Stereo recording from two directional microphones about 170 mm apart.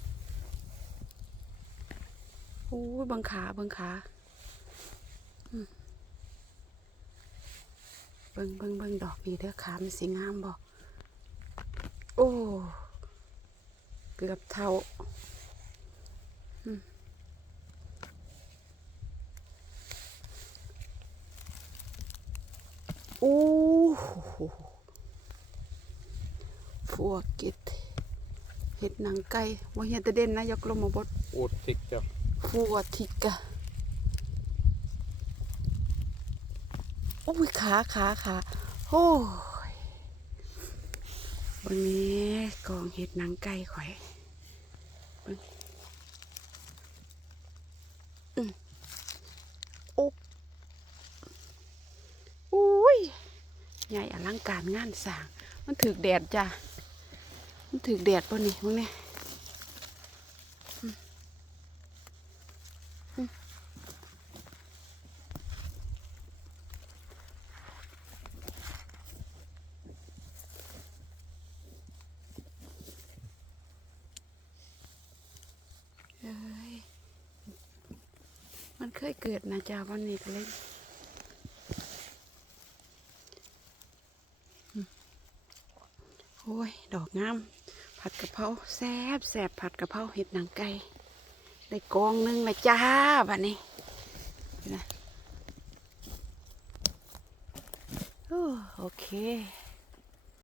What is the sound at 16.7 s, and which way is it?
A woman's voice, 10° right (ahead or behind).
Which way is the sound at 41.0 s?
35° right (ahead or behind).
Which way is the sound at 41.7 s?
45° right (ahead or behind).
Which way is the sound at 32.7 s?
25° right (ahead or behind).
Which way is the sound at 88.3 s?
5° right (ahead or behind).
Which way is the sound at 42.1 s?
5° right (ahead or behind).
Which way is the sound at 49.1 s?
20° left (ahead or behind).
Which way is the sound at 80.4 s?
40° right (ahead or behind).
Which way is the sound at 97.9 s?
5° right (ahead or behind).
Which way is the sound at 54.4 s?
5° right (ahead or behind).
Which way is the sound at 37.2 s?
25° right (ahead or behind).